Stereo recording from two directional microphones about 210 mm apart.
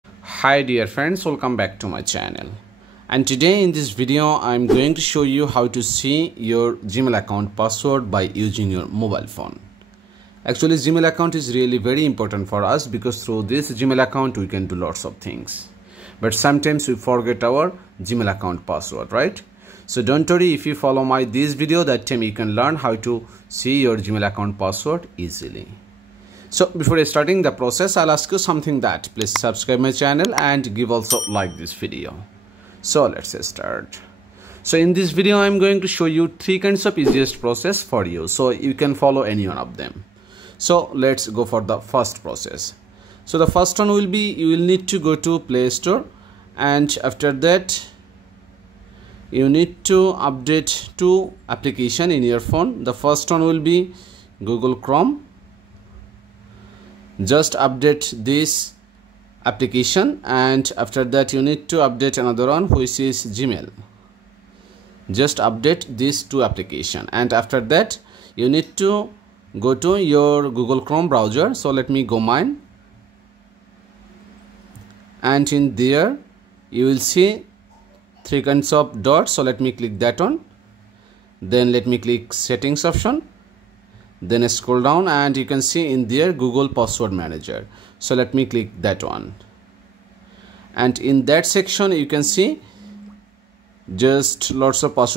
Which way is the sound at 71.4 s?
25° right (ahead or behind).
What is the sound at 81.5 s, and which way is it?
Speech, 20° right (ahead or behind).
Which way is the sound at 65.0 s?
25° right (ahead or behind).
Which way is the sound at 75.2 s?
20° right (ahead or behind).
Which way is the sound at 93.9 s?
20° right (ahead or behind).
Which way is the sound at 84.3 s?
20° right (ahead or behind).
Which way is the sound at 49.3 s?
25° right (ahead or behind).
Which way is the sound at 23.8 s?
10° right (ahead or behind).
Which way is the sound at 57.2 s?
20° right (ahead or behind).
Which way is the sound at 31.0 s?
Centre (ahead or behind).